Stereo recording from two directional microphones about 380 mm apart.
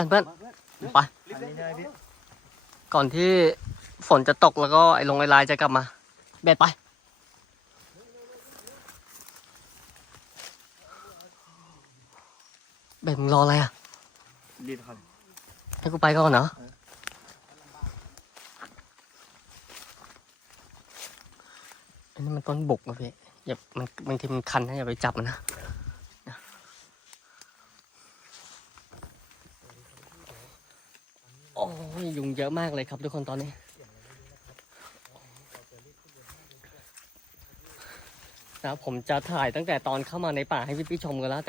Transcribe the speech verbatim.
เพื่อนไปก่อนที่ฝนจะตกแล้วก็ไอ้ลงไอ้ลายจะกลับมาเบ็ดไปเบ็ดมึงรออะไรอ่ะรีบครับให้กูไปก่อนเนาะอันนี้มันต้นบุกนะพี่อย่ามันบางทีมันคันนะอย่าไปจับมันนะโอ้ยยุงเยอะมากเลยครับทุกคนตอนนี้นะผมจะถ่ายตั้งแต่ตอนเข้ามาในป่าให้พี่ๆชมกันแล้วแต่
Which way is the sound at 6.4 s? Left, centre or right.
Centre.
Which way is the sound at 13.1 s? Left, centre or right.
Centre.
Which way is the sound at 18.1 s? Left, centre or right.
Centre.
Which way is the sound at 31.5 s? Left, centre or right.
Centre.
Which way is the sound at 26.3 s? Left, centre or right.
Centre.